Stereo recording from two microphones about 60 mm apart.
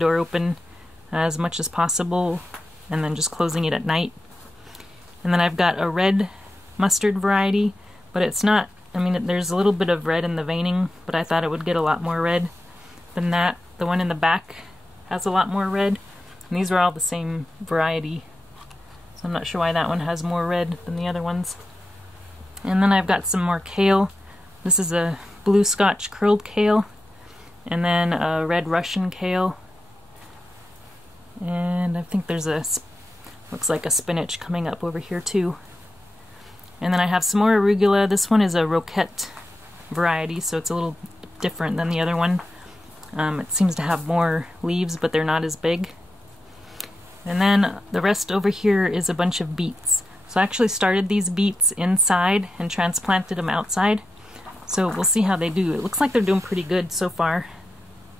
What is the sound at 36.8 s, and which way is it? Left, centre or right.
Speech, centre.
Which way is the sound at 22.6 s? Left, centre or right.
Centre.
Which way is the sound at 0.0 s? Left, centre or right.
Centre.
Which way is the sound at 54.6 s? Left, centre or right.
Centre.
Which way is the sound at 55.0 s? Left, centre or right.
Centre.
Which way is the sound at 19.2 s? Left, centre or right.
Centre.